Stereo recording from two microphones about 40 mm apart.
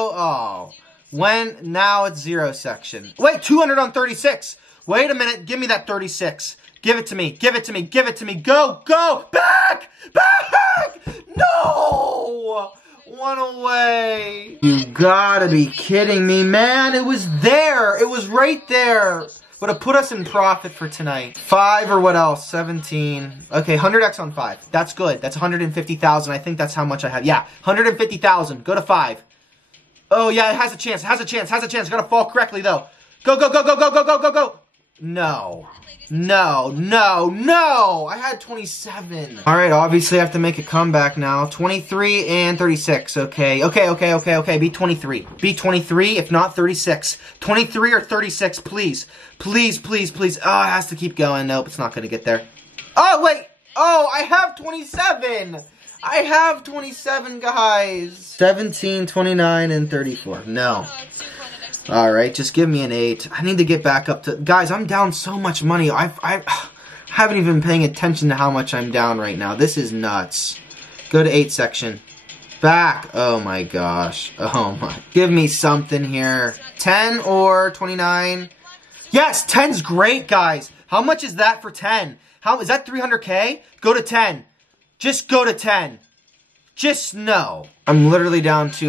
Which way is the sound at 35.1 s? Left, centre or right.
Centre.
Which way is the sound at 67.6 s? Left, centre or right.
Centre.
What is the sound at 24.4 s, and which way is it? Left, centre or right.
A man's voice, centre.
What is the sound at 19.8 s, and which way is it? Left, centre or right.
Speech, centre.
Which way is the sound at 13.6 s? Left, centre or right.
Centre.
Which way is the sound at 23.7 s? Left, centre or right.
Right.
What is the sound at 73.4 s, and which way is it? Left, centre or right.
Speech, right.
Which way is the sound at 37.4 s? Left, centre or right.
Centre.